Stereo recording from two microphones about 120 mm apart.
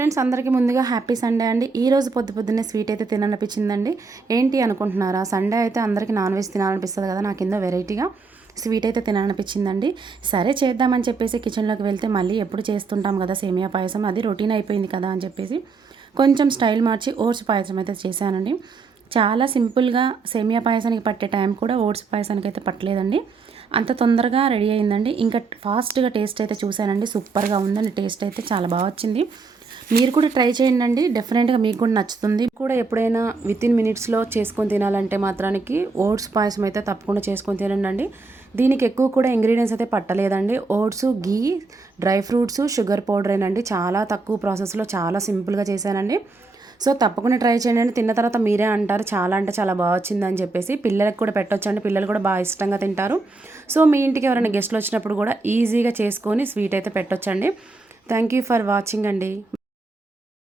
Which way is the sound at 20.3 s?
45° right (ahead or behind).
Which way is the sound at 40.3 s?
20° right (ahead or behind).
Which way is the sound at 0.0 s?
25° right (ahead or behind).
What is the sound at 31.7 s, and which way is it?
Speech, 35° right (ahead or behind).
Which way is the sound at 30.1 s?
40° right (ahead or behind).